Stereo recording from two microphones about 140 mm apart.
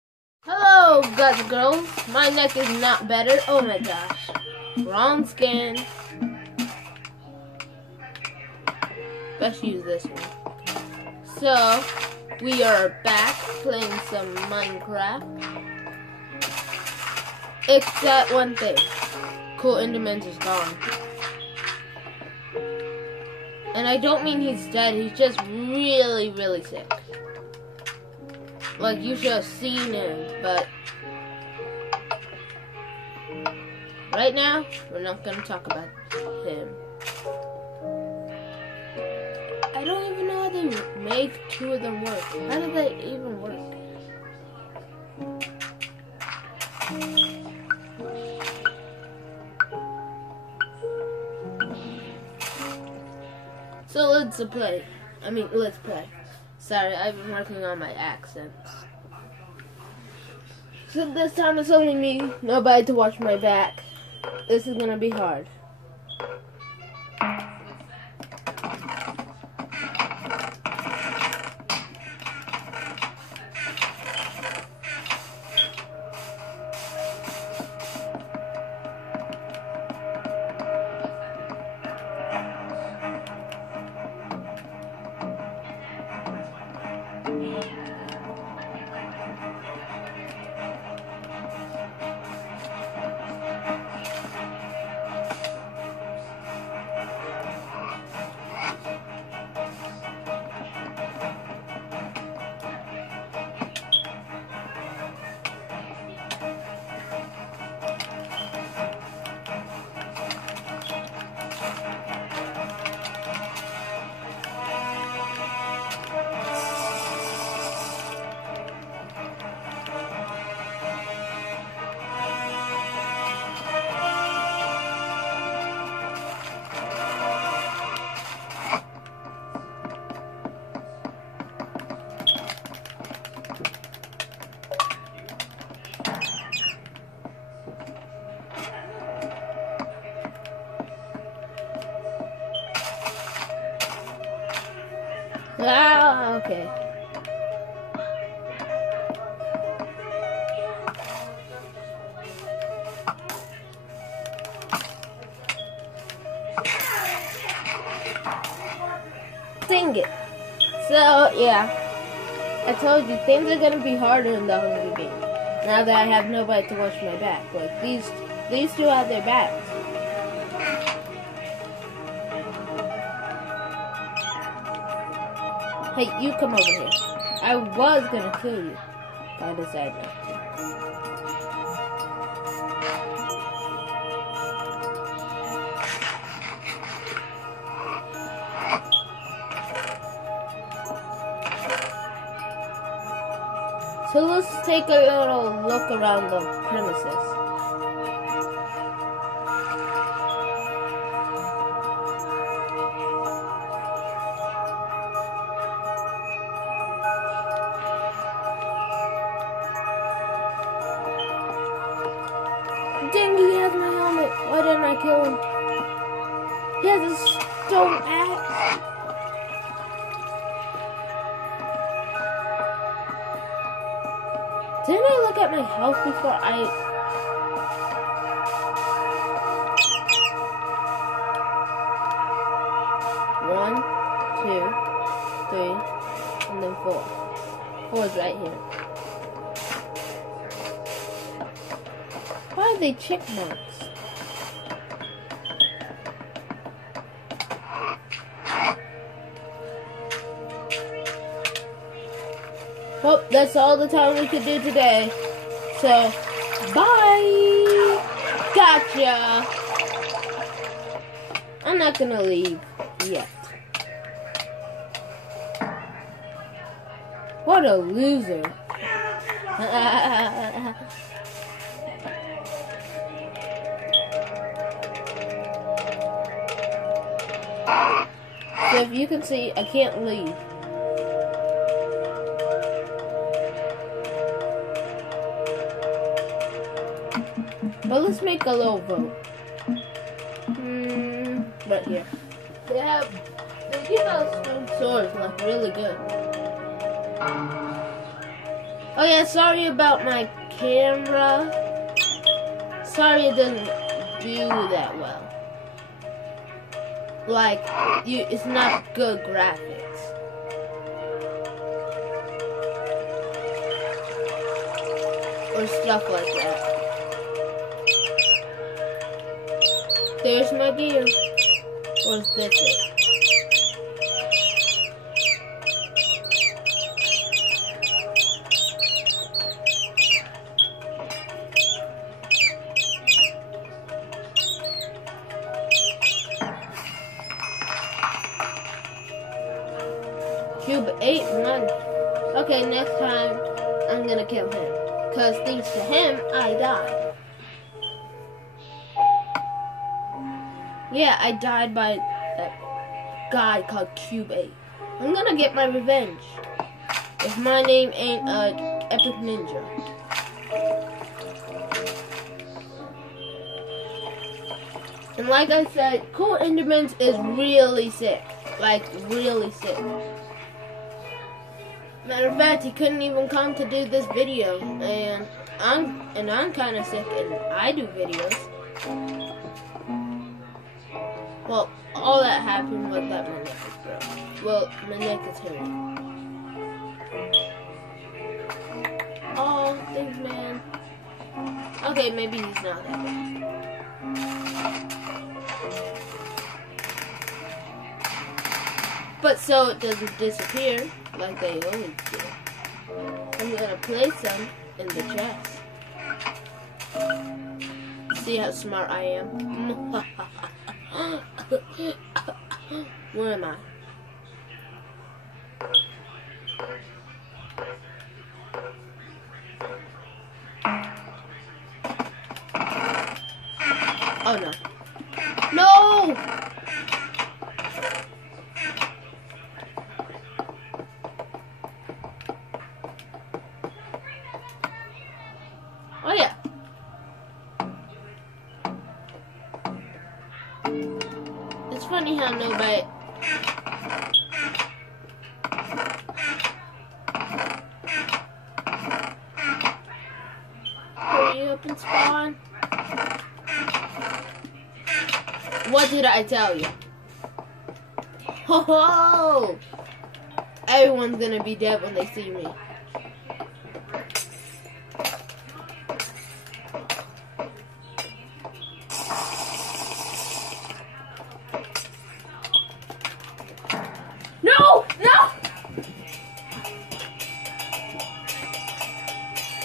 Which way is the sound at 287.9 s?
50° right (ahead or behind).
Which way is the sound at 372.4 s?
55° right (ahead or behind).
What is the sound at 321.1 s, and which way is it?
Music, 10° right (ahead or behind).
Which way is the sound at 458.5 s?
50° right (ahead or behind).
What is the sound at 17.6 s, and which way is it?
Speech, 35° right (ahead or behind).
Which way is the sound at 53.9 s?
35° right (ahead or behind).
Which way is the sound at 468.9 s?
20° left (ahead or behind).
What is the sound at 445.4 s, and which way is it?
Coin, 20° left (ahead or behind).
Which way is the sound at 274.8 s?
20° left (ahead or behind).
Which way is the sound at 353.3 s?
55° right (ahead or behind).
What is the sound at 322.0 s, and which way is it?
Speech, 50° right (ahead or behind).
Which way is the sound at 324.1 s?
10° right (ahead or behind).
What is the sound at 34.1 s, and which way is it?
Speech, 40° right (ahead or behind).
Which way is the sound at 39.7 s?
40° right (ahead or behind).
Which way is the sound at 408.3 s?
50° right (ahead or behind).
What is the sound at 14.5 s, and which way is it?
Speech, 35° right (ahead or behind).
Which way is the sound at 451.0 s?
10° right (ahead or behind).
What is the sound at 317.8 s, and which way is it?
Music, 10° right (ahead or behind).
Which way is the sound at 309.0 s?
50° right (ahead or behind).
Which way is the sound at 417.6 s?
10° right (ahead or behind).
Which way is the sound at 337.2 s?
10° right (ahead or behind).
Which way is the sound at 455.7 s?
45° right (ahead or behind).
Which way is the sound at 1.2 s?
35° right (ahead or behind).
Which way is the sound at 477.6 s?
20° left (ahead or behind).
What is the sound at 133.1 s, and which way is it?
Typing, 10° right (ahead or behind).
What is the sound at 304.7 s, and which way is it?
Speech, 50° right (ahead or behind).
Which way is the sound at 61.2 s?
70° right (ahead or behind).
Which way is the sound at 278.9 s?
45° right (ahead or behind).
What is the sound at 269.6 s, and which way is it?
A woman's voice, 45° right (ahead or behind).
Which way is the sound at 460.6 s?
50° right (ahead or behind).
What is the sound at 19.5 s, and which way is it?
Speech, 35° right (ahead or behind).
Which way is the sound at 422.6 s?
10° right (ahead or behind).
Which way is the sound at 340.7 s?
50° right (ahead or behind).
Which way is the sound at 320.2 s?
50° right (ahead or behind).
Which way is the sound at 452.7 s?
15° left (ahead or behind).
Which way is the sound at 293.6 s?
20° left (ahead or behind).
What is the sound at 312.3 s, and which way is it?
Singing bowl, 20° left (ahead or behind).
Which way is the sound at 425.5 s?
45° right (ahead or behind).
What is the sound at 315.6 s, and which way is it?
Music, 45° right (ahead or behind).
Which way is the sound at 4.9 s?
40° right (ahead or behind).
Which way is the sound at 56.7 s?
40° right (ahead or behind).